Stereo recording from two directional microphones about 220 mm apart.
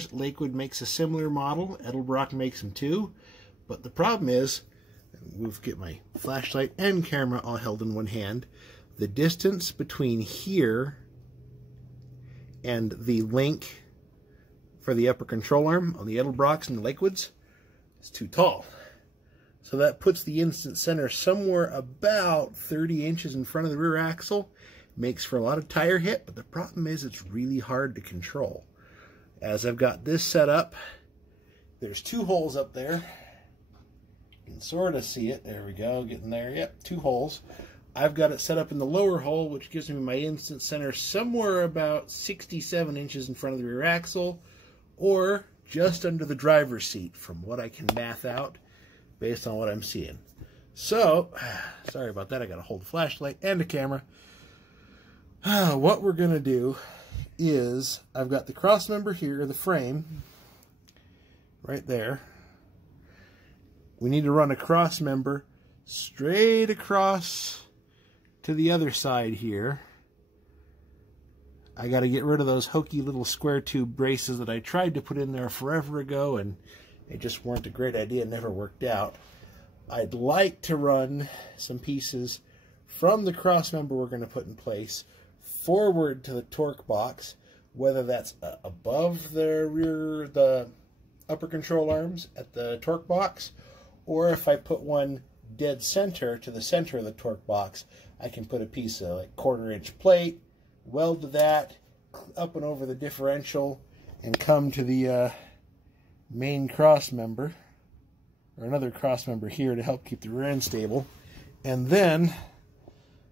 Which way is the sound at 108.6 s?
5° right (ahead or behind).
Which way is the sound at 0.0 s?
Centre (ahead or behind).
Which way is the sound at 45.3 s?
5° left (ahead or behind).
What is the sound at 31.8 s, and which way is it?
Speech, 15° left (ahead or behind).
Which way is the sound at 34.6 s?
20° left (ahead or behind).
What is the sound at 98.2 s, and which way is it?
Speech, 20° left (ahead or behind).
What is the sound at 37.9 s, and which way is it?
Speech, 5° left (ahead or behind).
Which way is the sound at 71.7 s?
15° left (ahead or behind).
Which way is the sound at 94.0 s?
15° left (ahead or behind).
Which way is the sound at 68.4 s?
15° left (ahead or behind).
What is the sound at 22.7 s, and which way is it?
Speech, 10° left (ahead or behind).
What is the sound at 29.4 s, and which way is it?
Speech, 5° left (ahead or behind).